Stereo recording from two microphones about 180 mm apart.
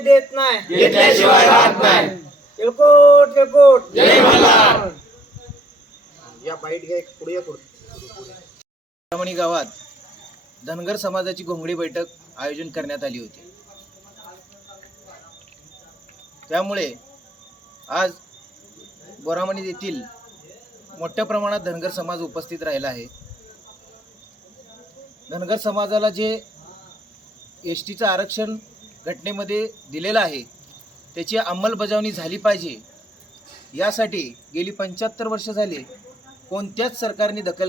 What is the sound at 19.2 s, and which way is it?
Speech, centre (ahead or behind).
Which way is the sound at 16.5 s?
Centre (ahead or behind).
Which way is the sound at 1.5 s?
Centre (ahead or behind).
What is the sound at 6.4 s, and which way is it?
Speech, 20° left (ahead or behind).